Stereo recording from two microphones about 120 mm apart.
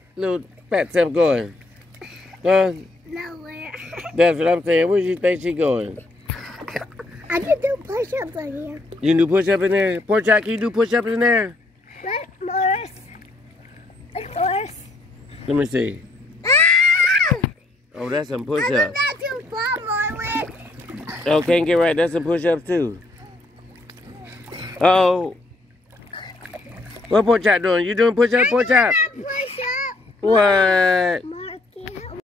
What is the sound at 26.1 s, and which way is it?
Boat, 45° left (ahead or behind).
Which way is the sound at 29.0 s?
90° left.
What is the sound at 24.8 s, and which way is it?
Speech, 5° left (ahead or behind).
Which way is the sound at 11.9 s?
90° left.